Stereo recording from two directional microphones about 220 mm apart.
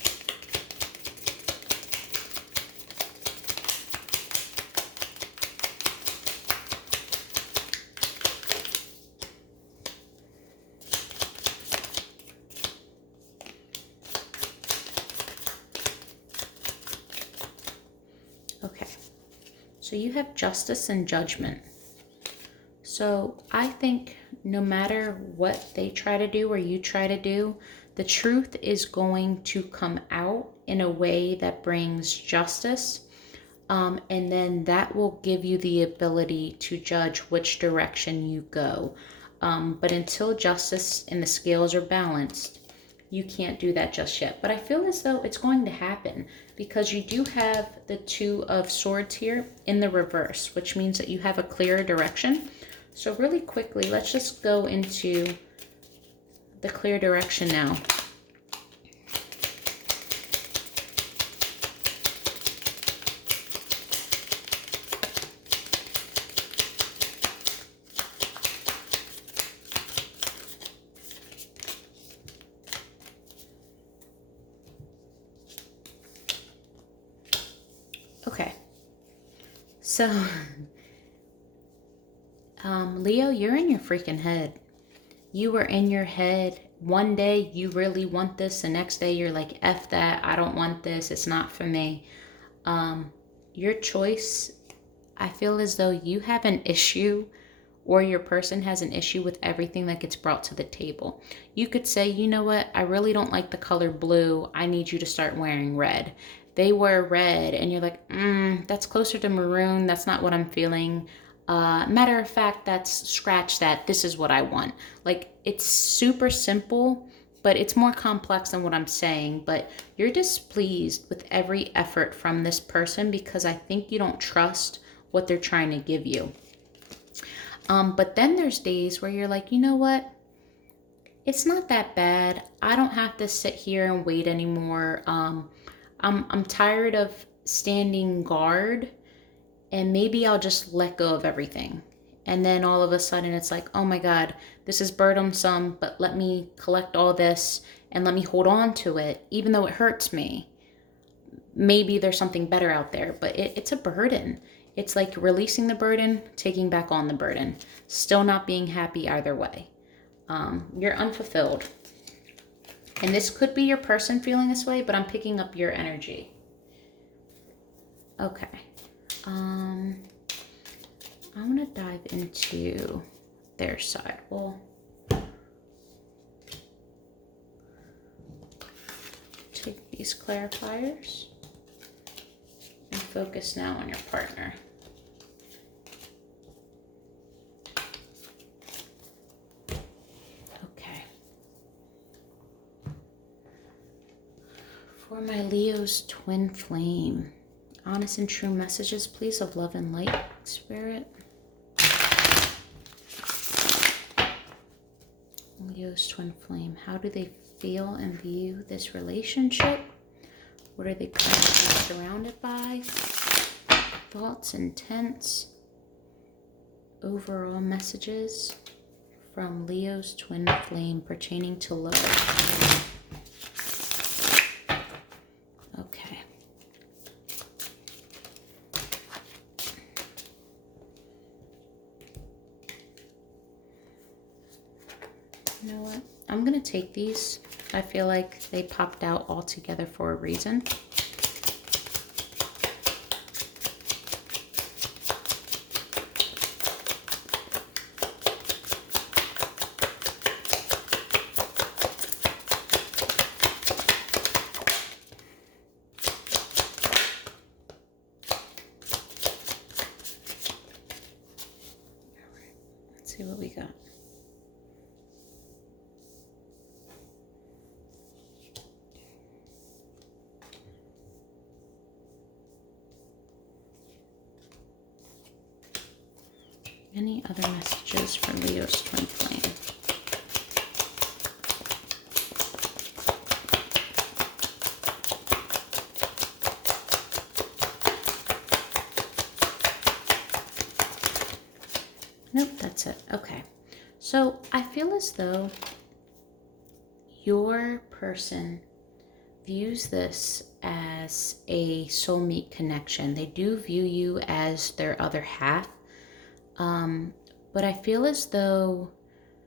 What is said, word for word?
Okay, so you have justice and judgment. So I think no matter what they try to do or you try to do, the truth is going to come out in a way that brings justice. Um, and then that will give you the ability to judge which direction you go. Um, but until justice and the scales are balanced, you can't do that just yet. But I feel as though it's going to happen because you do have the Two of Swords here in the reverse, which means that you have a clearer direction. So really quickly, let's just go into the clear direction now. Okay, so um, Leo, you're in your freaking head. You were in your head. One day you really want this. The next day you're like, F that. I don't want this. It's not for me. Um, your choice, I feel as though you have an issue or your person has an issue with everything that gets brought to the table. You could say, you know what? I really don't like the color blue. I need you to start wearing red. They wear red and you're like, mm, that's closer to maroon. That's not what I'm feeling. Uh, matter of fact, that's scratch that. This is what I want. Like, it's super simple, but it's more complex than what I'm saying. But you're displeased with every effort from this person because I think you don't trust what they're trying to give you. Um, but then there's days where you're like, you know what? It's not that bad. I don't have to sit here and wait anymore. Um, I'm, I'm tired of standing guard, and maybe I'll just let go of everything. And then all of a sudden it's like, oh my God, this is burdensome, but let me collect all this and let me hold on to it, even though it hurts me. Maybe there's something better out there, but it, it's a burden. It's like releasing the burden, taking back on the burden, still not being happy either way. Um, you're unfulfilled. And this could be your person feeling this way, but I'm picking up your energy. Okay. Um, I want to dive into their side. Well, take these clarifiers and focus now on your partner. Okay. For my Leo's twin flame, honest and true messages, please, of love and light, Spirit. Leo's twin flame, how do they feel and view this relationship? What are they currently surrounded by? Thoughts, intents, overall messages from Leo's twin flame pertaining to love. Okay. You know what? I'm going to take these. I feel like they popped out all together for a reason. All right, let's see what we got. Any other messages for Leo's twin flame? Nope, that's it. Okay. So I feel as though your person views this as a soulmate connection. They do view you as their other half. Um, but I feel as though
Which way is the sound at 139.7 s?
45° left (ahead or behind).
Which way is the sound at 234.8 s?
15° left (ahead or behind).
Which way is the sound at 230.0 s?
10° left (ahead or behind).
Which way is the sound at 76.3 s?
Centre (ahead or behind).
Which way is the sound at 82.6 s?
40° left (ahead or behind).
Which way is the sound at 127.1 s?
40° left (ahead or behind).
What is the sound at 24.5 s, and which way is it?
A woman's voice, 45° left (ahead or behind).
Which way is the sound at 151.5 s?
40° left (ahead or behind).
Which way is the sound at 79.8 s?
40° left (ahead or behind).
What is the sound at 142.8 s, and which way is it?
Speech, 45° left (ahead or behind).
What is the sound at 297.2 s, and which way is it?
Speech, 45° left (ahead or behind).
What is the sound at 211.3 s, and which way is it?
Speech, 5° right (ahead or behind).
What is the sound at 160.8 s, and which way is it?
Speech, 45° left (ahead or behind).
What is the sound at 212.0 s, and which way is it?
Speech, 40° left (ahead or behind).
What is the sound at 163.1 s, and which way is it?
Speech, 45° left (ahead or behind).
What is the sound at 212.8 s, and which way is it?
Shuffling cards, 5° right (ahead or behind).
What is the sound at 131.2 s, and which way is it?
Speech, 40° left (ahead or behind).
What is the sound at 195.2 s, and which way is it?
Speech, 40° left (ahead or behind).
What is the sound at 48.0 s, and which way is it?
Speech, 45° left (ahead or behind).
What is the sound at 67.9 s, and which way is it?
Shuffling cards, 10° left (ahead or behind).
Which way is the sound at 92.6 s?
45° left (ahead or behind).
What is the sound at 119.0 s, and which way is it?
Speech, 40° left (ahead or behind).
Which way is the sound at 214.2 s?
40° left (ahead or behind).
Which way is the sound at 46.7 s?
45° left (ahead or behind).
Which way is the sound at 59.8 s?
10° left (ahead or behind).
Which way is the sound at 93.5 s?
45° left (ahead or behind).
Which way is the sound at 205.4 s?
40° left (ahead or behind).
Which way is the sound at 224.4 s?
Centre (ahead or behind).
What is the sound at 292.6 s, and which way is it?
Speech, 40° left (ahead or behind).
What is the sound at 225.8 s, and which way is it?
Dog, 40° left (ahead or behind).